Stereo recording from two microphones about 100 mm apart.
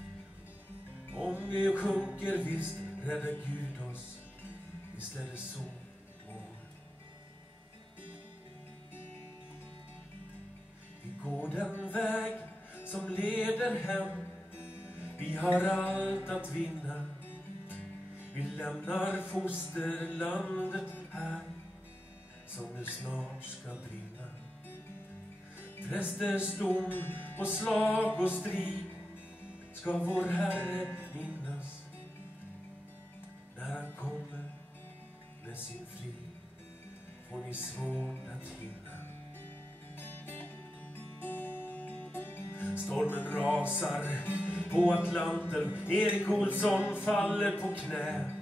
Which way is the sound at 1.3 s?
20° left (ahead or behind).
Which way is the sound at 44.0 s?
20° left (ahead or behind).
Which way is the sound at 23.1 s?
10° right (ahead or behind).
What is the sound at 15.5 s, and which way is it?
Mantra, 20° left (ahead or behind).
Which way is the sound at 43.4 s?
10° right (ahead or behind).